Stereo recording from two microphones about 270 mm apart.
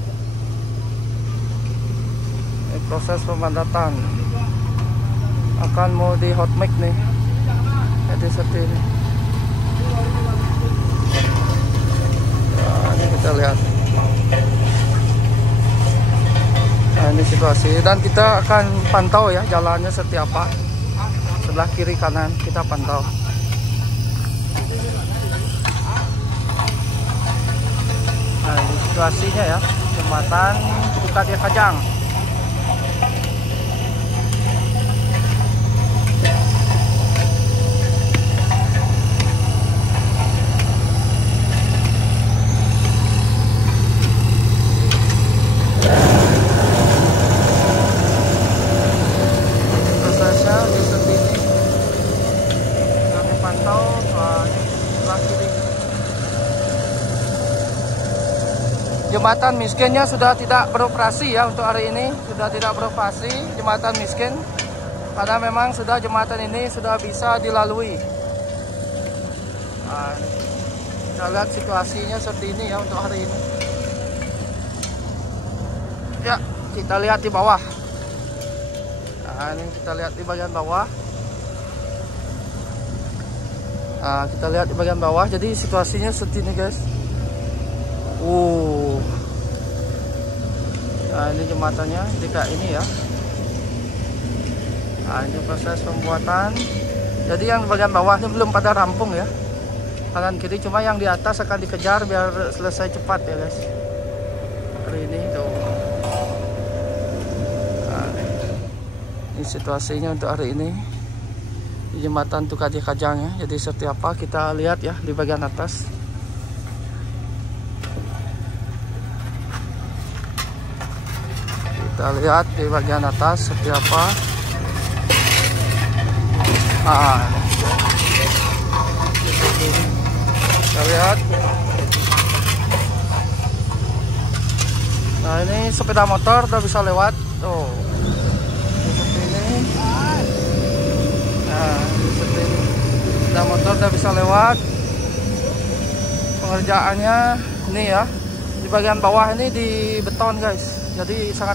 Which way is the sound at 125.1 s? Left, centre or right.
Right.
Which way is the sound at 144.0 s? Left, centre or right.
Centre.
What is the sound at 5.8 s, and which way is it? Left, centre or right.
Speech, centre.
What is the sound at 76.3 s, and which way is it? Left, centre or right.
Speech, centre.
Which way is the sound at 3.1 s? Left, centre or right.
Centre.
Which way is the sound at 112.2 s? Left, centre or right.
Centre.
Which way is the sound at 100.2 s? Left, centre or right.
Centre.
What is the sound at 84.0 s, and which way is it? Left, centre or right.
Speech, centre.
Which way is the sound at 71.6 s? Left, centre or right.
Centre.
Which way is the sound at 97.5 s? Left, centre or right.
Centre.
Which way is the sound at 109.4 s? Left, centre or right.
Centre.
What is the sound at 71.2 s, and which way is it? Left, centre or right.
Speech, centre.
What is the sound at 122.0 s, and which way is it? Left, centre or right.
Speech, centre.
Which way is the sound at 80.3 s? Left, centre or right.
Centre.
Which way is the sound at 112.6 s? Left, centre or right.
Centre.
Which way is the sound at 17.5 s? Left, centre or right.
Centre.